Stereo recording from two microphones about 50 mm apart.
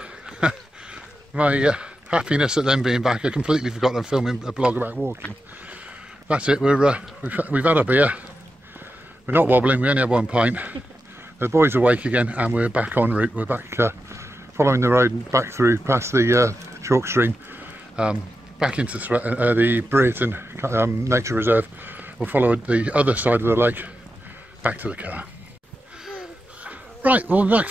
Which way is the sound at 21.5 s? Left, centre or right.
Right.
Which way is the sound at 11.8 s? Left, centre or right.
Right.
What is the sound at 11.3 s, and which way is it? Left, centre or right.
Speech, right.